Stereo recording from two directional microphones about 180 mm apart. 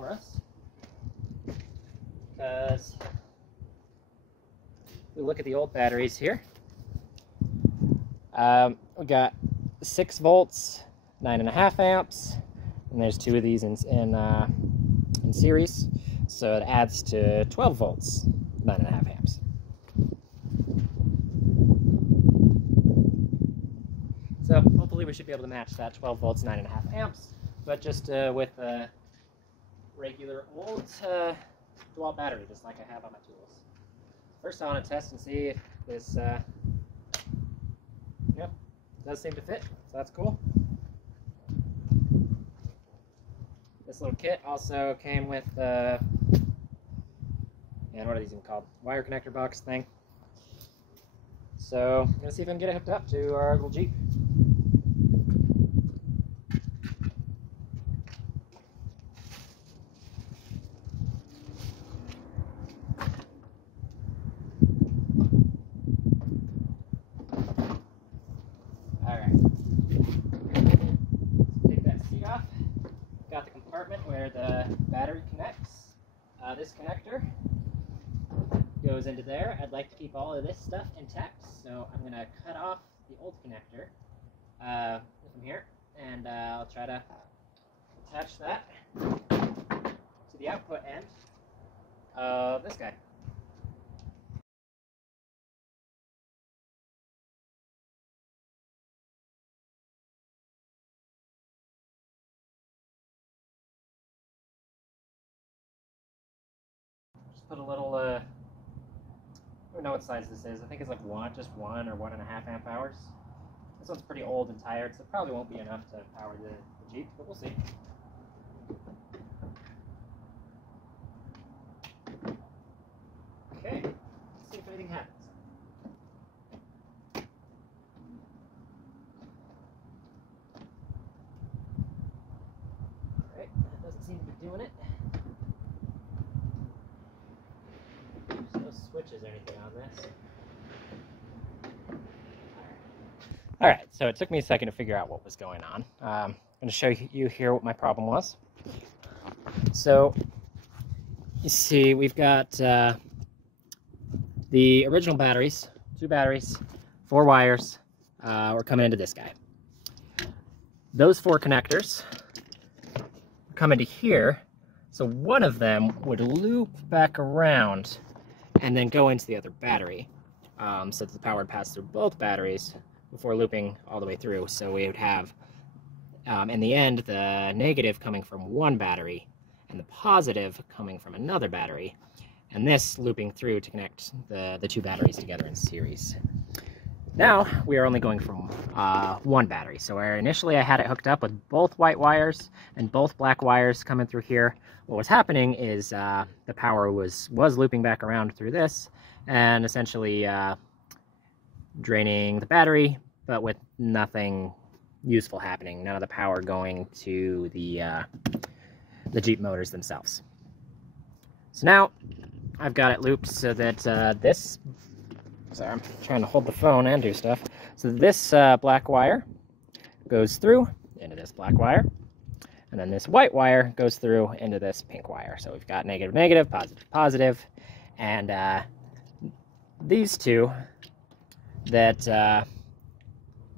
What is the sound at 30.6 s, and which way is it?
Speech, 10° right (ahead or behind).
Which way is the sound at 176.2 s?
45° right (ahead or behind).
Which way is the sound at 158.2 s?
30° right (ahead or behind).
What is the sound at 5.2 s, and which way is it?
Speech, 5° right (ahead or behind).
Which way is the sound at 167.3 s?
Centre (ahead or behind).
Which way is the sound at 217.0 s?
10° right (ahead or behind).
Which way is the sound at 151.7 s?
50° right (ahead or behind).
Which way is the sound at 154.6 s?
55° right (ahead or behind).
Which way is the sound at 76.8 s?
15° right (ahead or behind).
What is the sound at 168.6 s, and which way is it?
Speech, 55° right (ahead or behind).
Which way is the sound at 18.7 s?
30° left (ahead or behind).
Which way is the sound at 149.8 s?
20° right (ahead or behind).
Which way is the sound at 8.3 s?
20° left (ahead or behind).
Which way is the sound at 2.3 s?
5° right (ahead or behind).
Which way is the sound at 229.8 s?
10° right (ahead or behind).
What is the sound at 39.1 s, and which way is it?
Speech, 10° right (ahead or behind).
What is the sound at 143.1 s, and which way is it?
Speech, 10° right (ahead or behind).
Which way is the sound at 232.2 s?
45° right (ahead or behind).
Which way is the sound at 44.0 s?
10° right (ahead or behind).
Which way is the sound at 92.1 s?
15° right (ahead or behind).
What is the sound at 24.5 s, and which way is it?
Speech, 5° left (ahead or behind).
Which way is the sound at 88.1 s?
15° right (ahead or behind).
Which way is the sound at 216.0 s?
20° right (ahead or behind).